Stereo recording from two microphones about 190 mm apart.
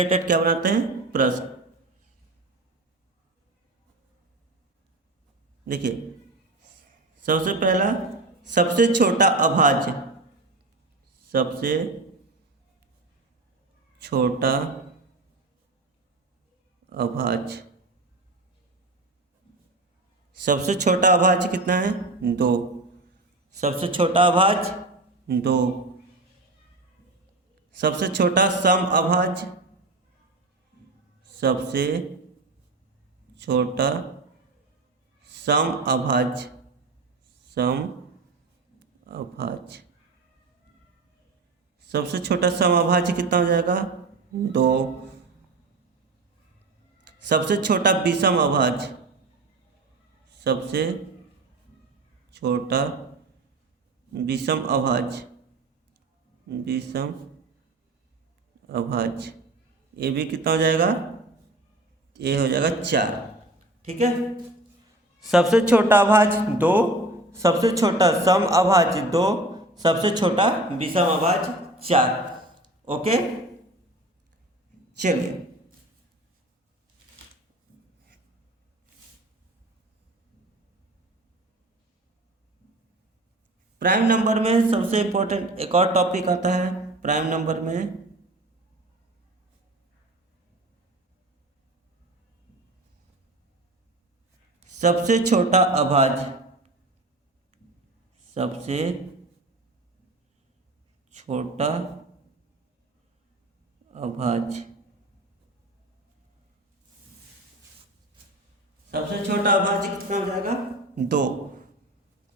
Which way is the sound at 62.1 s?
55° right (ahead or behind).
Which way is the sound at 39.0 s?
55° right (ahead or behind).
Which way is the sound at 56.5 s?
60° right (ahead or behind).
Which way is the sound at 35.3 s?
65° right (ahead or behind).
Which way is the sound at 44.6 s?
60° right (ahead or behind).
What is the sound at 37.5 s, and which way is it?
Speech, 55° right (ahead or behind).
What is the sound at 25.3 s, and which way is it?
Speech, 65° right (ahead or behind).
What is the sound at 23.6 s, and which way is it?
A man's voice, 30° right (ahead or behind).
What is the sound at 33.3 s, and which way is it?
Speech, 60° right (ahead or behind).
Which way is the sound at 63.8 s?
30° right (ahead or behind).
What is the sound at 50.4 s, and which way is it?
A man's voice, 65° right (ahead or behind).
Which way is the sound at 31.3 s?
65° right (ahead or behind).